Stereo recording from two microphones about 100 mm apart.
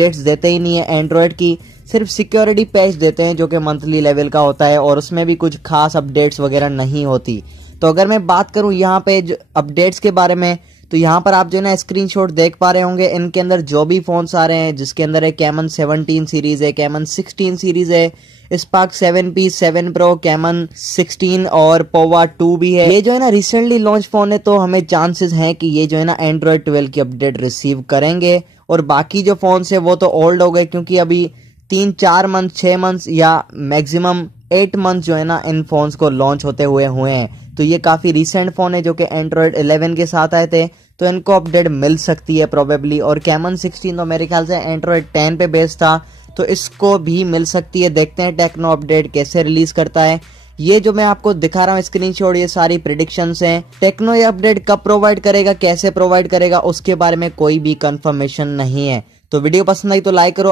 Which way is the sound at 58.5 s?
55° right (ahead or behind).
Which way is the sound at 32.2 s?
25° right (ahead or behind).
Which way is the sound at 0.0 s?
30° right (ahead or behind).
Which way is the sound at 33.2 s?
35° right (ahead or behind).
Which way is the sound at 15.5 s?
35° right (ahead or behind).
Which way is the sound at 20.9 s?
40° right (ahead or behind).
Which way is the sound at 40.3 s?
30° right (ahead or behind).